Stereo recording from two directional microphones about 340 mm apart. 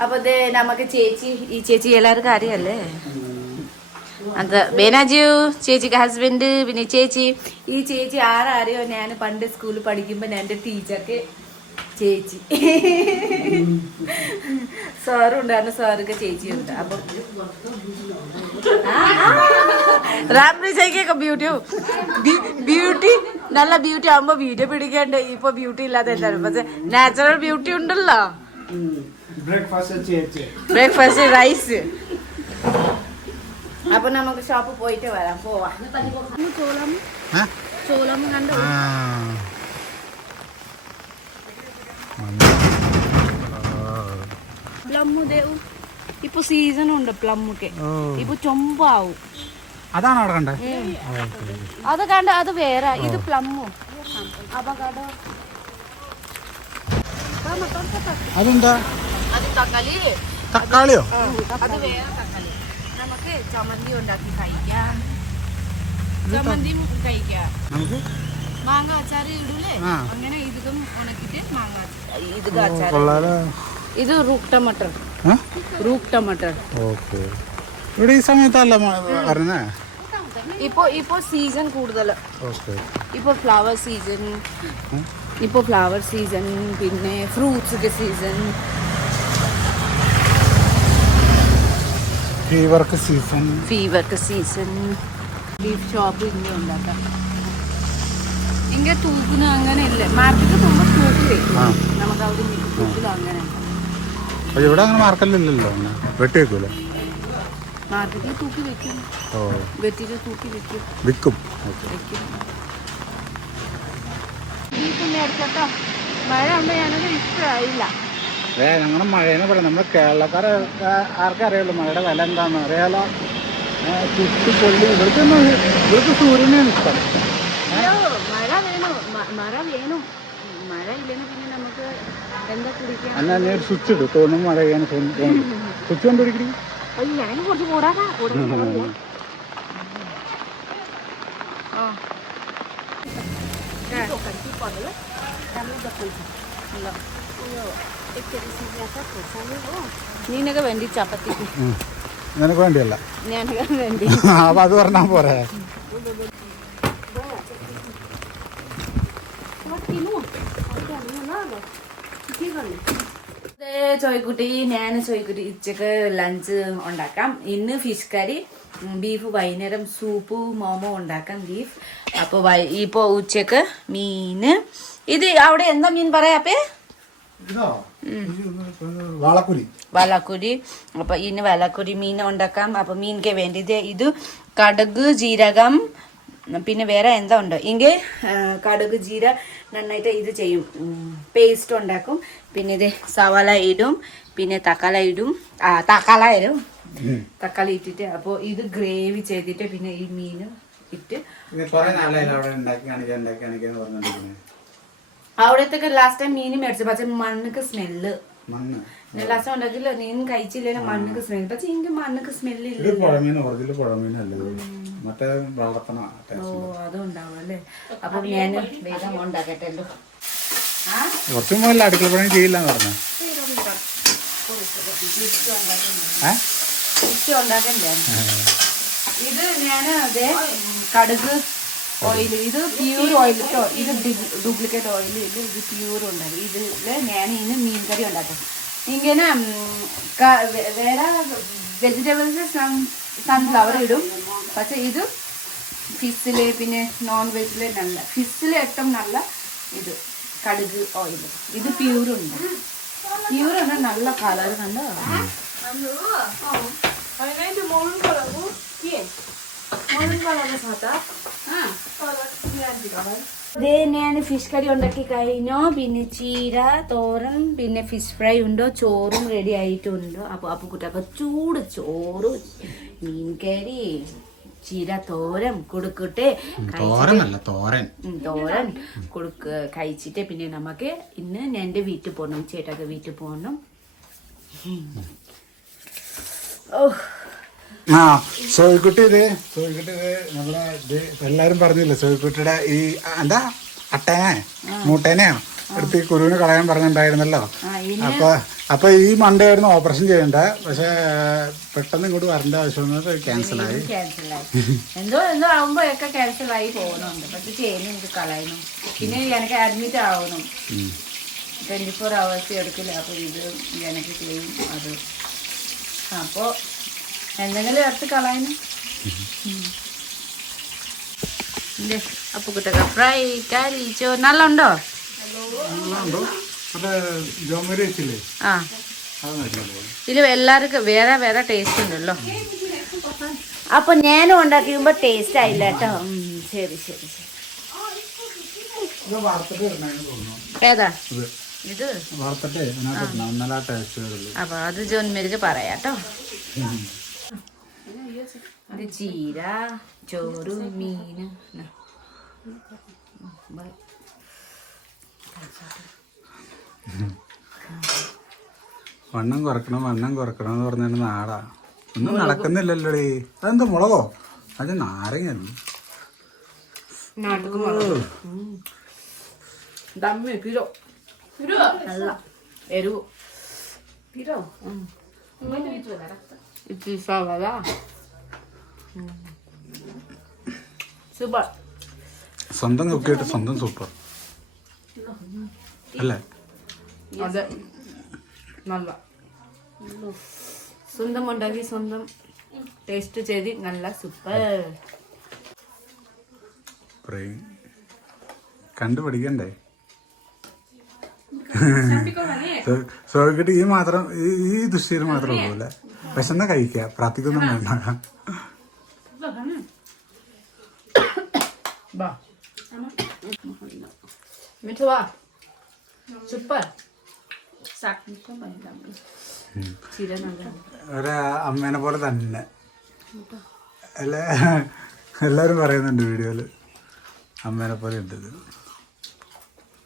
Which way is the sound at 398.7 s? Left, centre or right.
Centre.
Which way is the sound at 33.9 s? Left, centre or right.
Centre.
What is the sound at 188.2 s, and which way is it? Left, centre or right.
Speech, right.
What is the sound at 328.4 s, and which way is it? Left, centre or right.
Speech, centre.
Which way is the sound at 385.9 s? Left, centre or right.
Centre.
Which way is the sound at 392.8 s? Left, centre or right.
Centre.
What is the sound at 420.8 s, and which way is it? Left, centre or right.
Speech, centre.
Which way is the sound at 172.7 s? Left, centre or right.
Centre.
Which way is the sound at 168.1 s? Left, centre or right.
Centre.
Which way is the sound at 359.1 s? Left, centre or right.
Centre.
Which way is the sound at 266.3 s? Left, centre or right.
Right.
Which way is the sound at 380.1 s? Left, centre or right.
Centre.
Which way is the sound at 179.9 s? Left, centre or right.
Centre.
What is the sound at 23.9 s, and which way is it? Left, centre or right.
Speech, centre.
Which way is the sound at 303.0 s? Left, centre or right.
Centre.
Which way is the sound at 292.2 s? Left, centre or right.
Centre.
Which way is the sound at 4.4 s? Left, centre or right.
Centre.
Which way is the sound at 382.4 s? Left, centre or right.
Centre.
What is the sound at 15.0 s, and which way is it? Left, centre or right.
A woman's voice, centre.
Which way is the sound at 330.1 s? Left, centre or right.
Centre.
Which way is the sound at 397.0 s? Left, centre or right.
Centre.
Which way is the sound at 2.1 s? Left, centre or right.
Centre.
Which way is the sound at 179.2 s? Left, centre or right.
Centre.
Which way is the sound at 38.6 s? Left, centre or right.
Centre.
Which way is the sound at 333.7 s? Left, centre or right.
Centre.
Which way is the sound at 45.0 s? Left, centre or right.
Left.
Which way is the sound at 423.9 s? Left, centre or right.
Centre.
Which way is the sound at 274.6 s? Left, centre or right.
Centre.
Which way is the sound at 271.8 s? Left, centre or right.
Centre.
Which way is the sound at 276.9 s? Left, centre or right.
Centre.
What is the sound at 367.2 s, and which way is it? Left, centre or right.
Speech, centre.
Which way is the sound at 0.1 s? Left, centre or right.
Centre.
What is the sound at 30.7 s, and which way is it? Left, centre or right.
A woman's voice, centre.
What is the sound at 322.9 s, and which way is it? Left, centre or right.
Speech, centre.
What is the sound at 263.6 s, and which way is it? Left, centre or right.
Speech, centre.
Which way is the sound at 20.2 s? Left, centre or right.
Centre.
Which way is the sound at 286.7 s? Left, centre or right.
Centre.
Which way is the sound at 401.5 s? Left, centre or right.
Centre.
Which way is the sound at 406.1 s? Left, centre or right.
Centre.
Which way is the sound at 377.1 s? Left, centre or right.
Centre.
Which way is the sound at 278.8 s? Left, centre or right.
Centre.